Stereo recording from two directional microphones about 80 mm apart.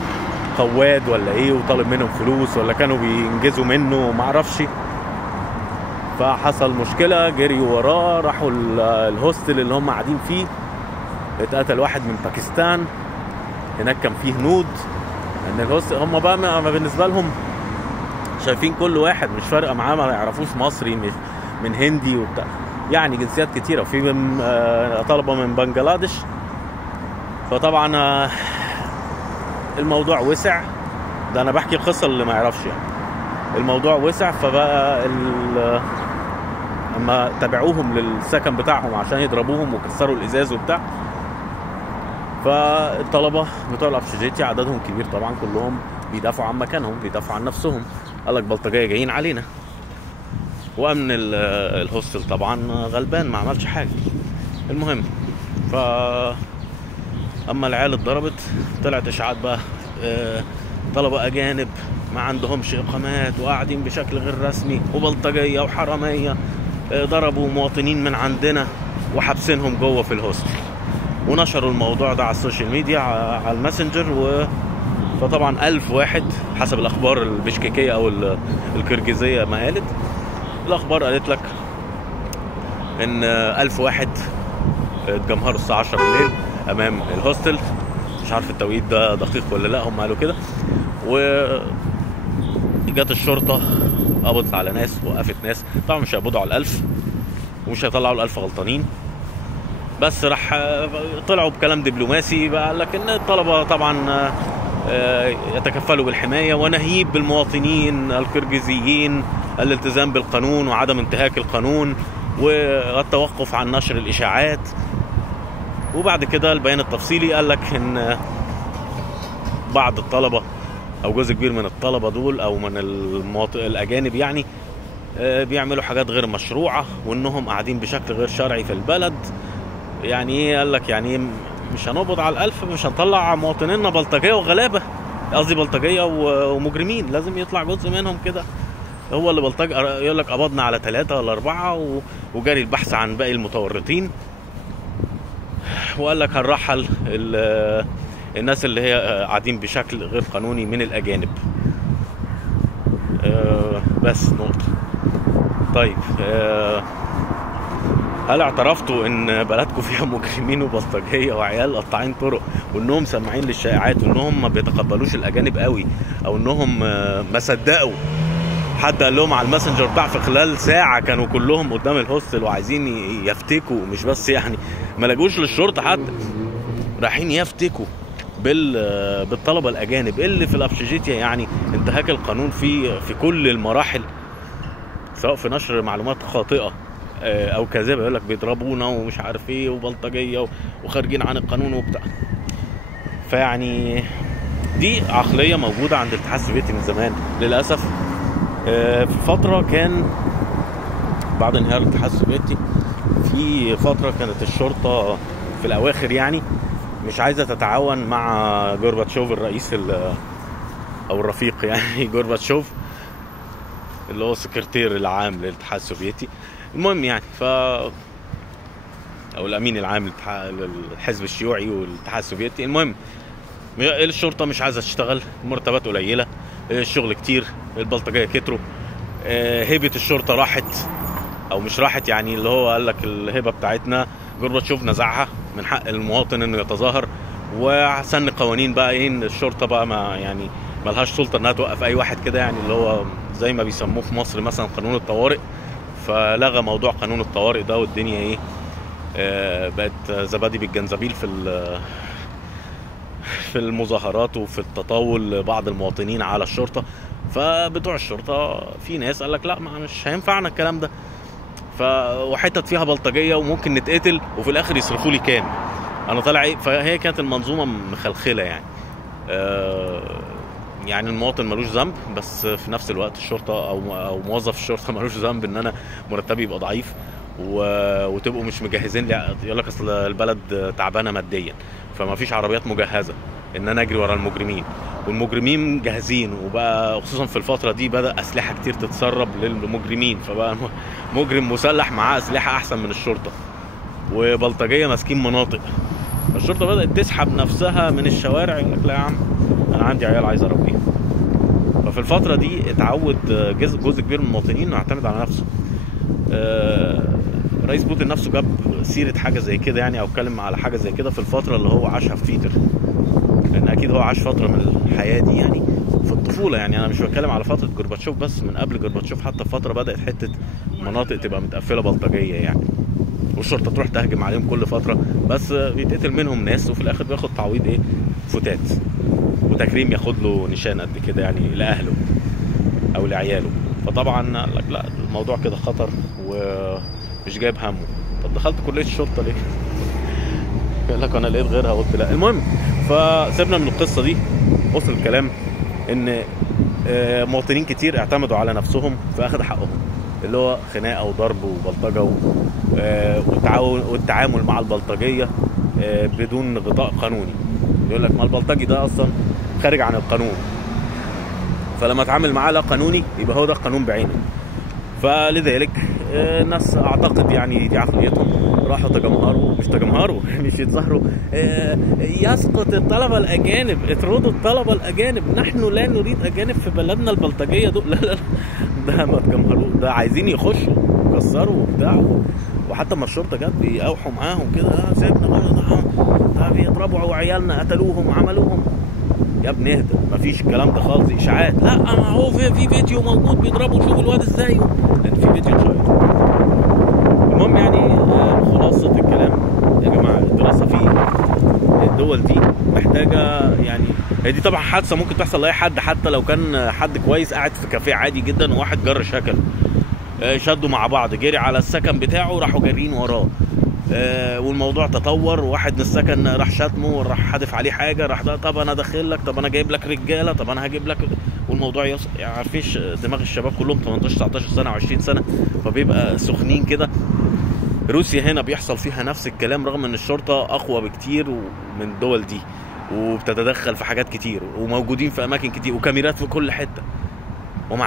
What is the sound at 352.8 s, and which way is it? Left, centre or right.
Speech, right.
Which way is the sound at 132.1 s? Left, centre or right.
Centre.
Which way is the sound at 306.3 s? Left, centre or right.
Centre.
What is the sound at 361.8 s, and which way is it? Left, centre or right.
Speech, right.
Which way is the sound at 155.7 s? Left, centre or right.
Right.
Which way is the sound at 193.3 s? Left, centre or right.
Right.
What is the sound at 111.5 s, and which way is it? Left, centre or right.
Speech, right.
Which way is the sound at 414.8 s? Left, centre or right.
Right.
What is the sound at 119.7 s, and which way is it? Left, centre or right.
Speech, right.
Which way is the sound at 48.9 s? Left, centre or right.
Centre.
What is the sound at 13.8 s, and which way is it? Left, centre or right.
Speech, right.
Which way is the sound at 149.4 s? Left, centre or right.
Right.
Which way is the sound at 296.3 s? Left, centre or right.
Right.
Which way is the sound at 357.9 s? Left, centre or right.
Right.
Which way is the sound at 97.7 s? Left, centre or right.
Right.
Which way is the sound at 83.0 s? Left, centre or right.
Right.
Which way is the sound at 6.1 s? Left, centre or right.
Right.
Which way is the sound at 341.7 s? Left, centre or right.
Right.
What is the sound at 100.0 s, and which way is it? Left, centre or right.
Speech, right.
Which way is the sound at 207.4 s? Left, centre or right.
Right.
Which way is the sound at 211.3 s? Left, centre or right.
Right.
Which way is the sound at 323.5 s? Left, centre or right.
Right.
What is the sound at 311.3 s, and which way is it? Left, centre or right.
Speech, right.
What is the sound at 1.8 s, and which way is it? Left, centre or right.
Speech, right.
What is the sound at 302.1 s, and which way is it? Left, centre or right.
Speech, right.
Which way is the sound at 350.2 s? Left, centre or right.
Right.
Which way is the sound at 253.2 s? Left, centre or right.
Right.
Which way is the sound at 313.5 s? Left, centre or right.
Right.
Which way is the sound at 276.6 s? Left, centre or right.
Right.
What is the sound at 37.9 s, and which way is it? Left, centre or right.
Speech, right.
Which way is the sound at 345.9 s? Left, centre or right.
Right.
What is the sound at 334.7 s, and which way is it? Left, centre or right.
Speech, centre.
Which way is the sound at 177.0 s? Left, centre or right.
Centre.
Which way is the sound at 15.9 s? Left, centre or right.
Right.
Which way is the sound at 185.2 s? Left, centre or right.
Right.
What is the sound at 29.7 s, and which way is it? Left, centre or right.
Speech, right.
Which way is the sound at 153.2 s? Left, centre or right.
Right.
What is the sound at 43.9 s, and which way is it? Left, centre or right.
Speech, centre.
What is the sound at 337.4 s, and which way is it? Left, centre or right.
Speech, centre.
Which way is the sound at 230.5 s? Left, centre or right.
Right.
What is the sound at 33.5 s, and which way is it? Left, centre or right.
Speech, right.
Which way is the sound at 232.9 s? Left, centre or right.
Centre.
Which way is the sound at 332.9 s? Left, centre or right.
Centre.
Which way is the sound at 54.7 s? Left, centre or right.
Right.